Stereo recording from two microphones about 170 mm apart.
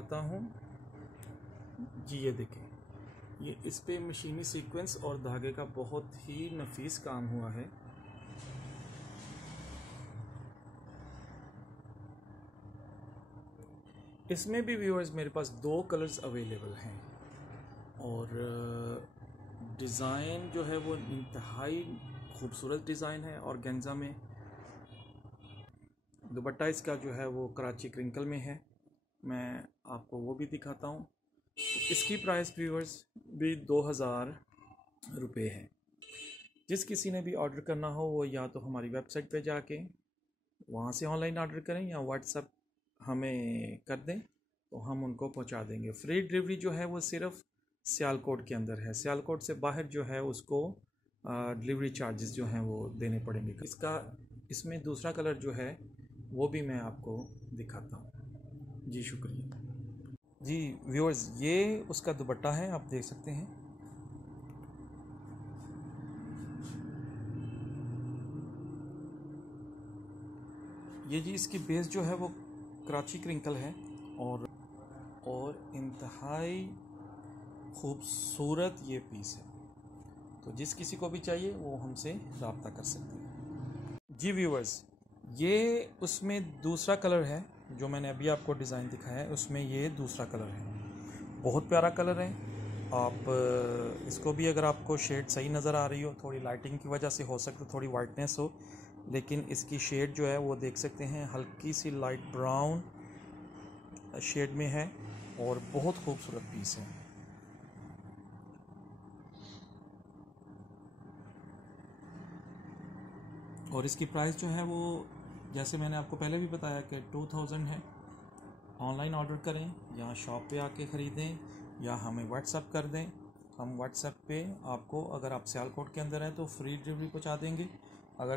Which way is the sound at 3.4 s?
25° left (ahead or behind).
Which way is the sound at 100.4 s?
10° left (ahead or behind).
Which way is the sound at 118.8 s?
25° left (ahead or behind).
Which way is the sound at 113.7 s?
25° left (ahead or behind).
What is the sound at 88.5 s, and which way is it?
Speech, 15° left (ahead or behind).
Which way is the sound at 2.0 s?
15° left (ahead or behind).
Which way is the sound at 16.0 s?
15° left (ahead or behind).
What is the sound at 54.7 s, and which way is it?
Speech, centre (ahead or behind).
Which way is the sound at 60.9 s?
10° left (ahead or behind).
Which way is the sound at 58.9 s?
15° left (ahead or behind).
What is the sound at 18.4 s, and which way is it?
Speech, 25° left (ahead or behind).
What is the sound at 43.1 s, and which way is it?
Speech, 5° left (ahead or behind).